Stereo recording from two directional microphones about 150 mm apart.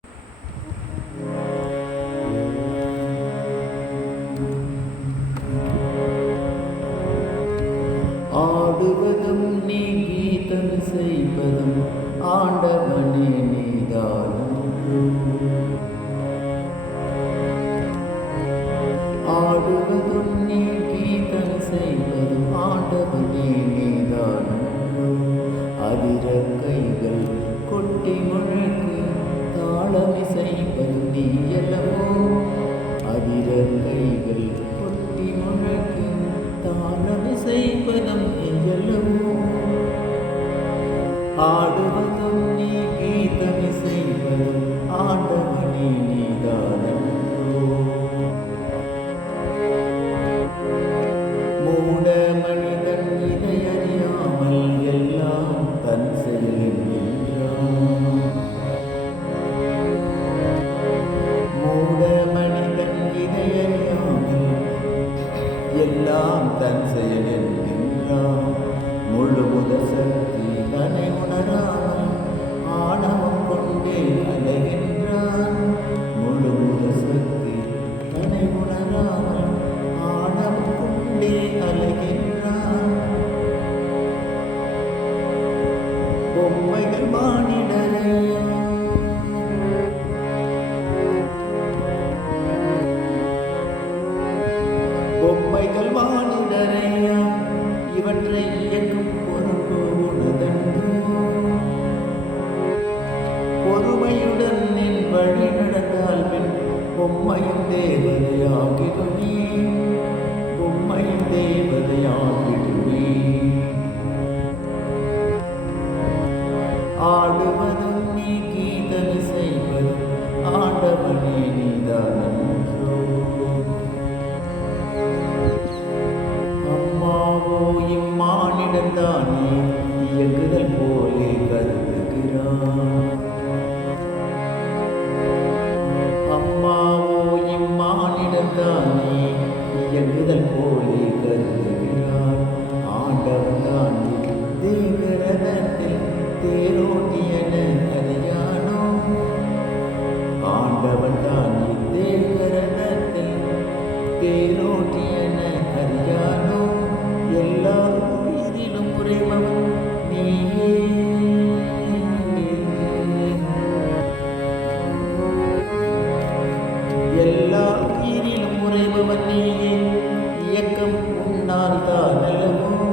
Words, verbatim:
ஆடுவதும் நீ கீதம் செய்வதும் ஆண்டவனே நீதானோ. ஆடுவதும் நீ கீதம் செய்வதும் ஆண்டவனே நீதானோ. அதிரக்கைகள் கொட்டி முழக்கு தாளமிசைப்பதும் நீயல்லவோ. அதிரக்கைகள் கொட்டி முழக்கு தாளமிசைப்பதும் நீயல்லவோ. ஆடுவதும் நீ கீதமிசைப்பதும் ஆண்டவனே நீதானோ. மூட மனிதன் இதையறியாமல் எல்லாம் தன் செயலில் நின்றான். மூட மனிதன் இதையறியாமல் எல்லாம் தன் செயலில் நின்றான். முழு முதல் சக்தி தன்னை உணராமல் ஆணவம் கொண்டே அலைகின்றான். முழு முதல் சக்தி தன்னை உணராமல் ஆணவம் கொண்டே அலைகின்றான். பொம்மைகள் மானிடரையா பொம்மைகள் மானிடரையா இவற்றை இயக்கும் பொறுப்பு உனதன்றோ. பொறுமையுடன் நின் வழி நடந்தால் பின் பொம்மையும் தேவதையாகிடுமே. பொம்மையும் தேவதையாகிடுமே. ஆடுவதும் நீ கீதமிசைப்பதும் ஆண்டவனே நீதானோ. அம்மாவோ இம்மானிடந்தானே இயக்குதல் போலே கருதுகிறான். அம்மாவோ இம்மானிடந்தானே இயக்குதல் போலே கருதுகிறான். ஆண்டவன் தான் தேகரதத்தில் தேரோட்டியன அறியானோ. ஆண்டவன் தான் தேகரதத்தில் தேரோட்டியன அறியானோ. எல்லா உயிரிலும் உறைபவன் நீயே. எல்லா உயிரிலும் உறைபவன் நீயே. இயக்கம் உன்னால் தான் அல்லவோ.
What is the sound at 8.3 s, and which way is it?
Mantra, 30° left (ahead or behind).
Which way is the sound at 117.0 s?
30° left (ahead or behind).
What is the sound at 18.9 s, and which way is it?
Music, 30° left (ahead or behind).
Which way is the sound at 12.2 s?
30° left (ahead or behind).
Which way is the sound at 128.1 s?
30° left (ahead or behind).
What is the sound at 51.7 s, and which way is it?
Music, 35° left (ahead or behind).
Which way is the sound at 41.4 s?
30° left (ahead or behind).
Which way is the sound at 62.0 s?
30° left (ahead or behind).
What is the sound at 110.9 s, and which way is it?
Music, 30° left (ahead or behind).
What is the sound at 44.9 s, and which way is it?
Music, 30° left (ahead or behind).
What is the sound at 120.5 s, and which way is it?
Music, 30° left (ahead or behind).